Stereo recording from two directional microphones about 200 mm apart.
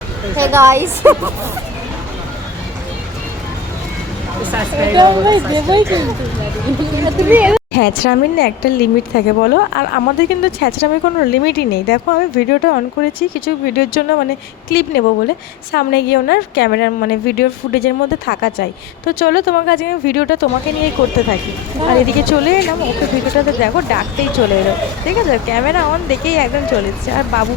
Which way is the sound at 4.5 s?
15° right (ahead or behind).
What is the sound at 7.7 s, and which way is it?
A woman's voice, 55° left (ahead or behind).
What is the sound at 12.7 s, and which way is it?
A woman's voice, 45° left (ahead or behind).